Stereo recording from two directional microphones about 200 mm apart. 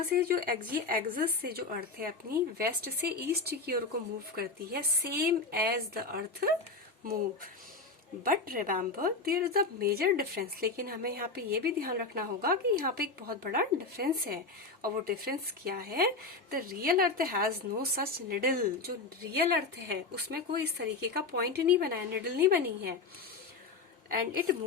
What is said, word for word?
से जो एक्स ये एक्सिस से जो अर्थ है अपनी वेस्ट से ईस्ट की ओर को मूव करती है, same as the earth move. But remember there is a major difference, लेकिन हमें यहाँ पे ये भी ध्यान रखना होगा कि यहाँ पे एक बहुत बड़ा डिफरेंस है। और वो डिफरेंस क्या है? The real earth has no such needle. जो रियल अर्थ है उसमें कोई इस तरीके का पॉइंट नहीं बना है, निडल नहीं बनी है। And it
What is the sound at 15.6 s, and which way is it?
A woman's voice, 50° right (ahead or behind).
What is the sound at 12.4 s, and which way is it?
A woman's voice, 45° right (ahead or behind).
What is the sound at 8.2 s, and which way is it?
A woman's voice, 45° right (ahead or behind).